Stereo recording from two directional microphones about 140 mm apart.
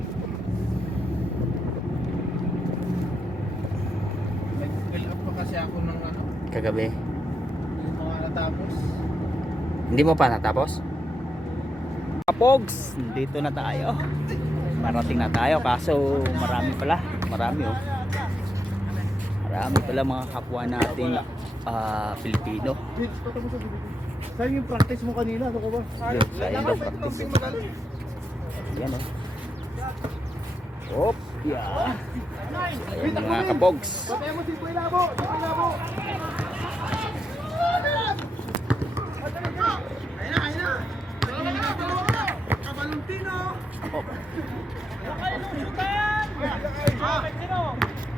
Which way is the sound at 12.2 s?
25° left (ahead or behind).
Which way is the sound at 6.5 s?
Centre (ahead or behind).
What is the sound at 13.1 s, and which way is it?
Speech, centre (ahead or behind).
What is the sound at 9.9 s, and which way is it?
Speech, centre (ahead or behind).